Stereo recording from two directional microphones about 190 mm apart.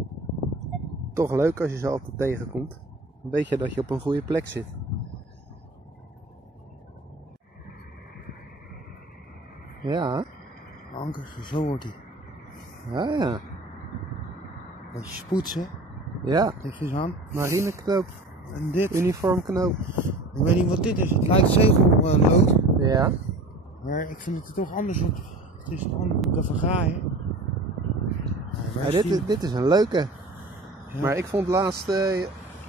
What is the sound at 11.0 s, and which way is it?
Speech, 25° left (ahead or behind).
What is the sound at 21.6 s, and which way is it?
Speech, 35° left (ahead or behind).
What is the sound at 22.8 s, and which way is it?
Speech, 20° right (ahead or behind).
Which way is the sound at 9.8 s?
25° right (ahead or behind).